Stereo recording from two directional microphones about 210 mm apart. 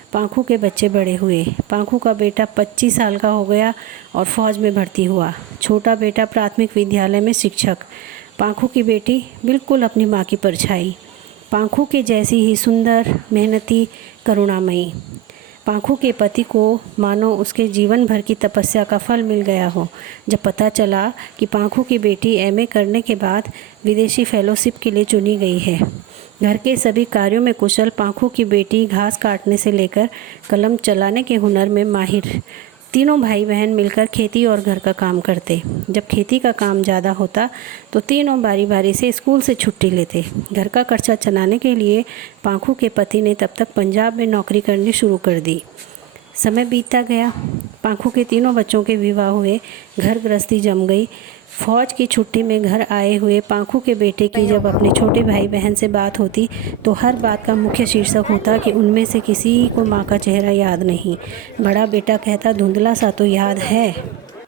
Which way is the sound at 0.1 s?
45° right (ahead or behind).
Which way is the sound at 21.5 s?
45° right (ahead or behind).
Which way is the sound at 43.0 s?
45° right (ahead or behind).